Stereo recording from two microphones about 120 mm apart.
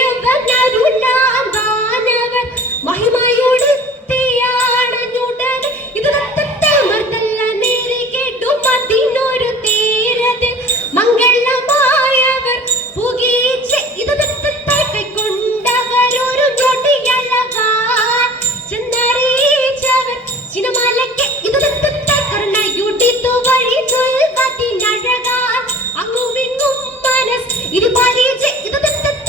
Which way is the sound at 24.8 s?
15° left (ahead or behind).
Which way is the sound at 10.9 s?
20° left (ahead or behind).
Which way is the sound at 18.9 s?
15° left (ahead or behind).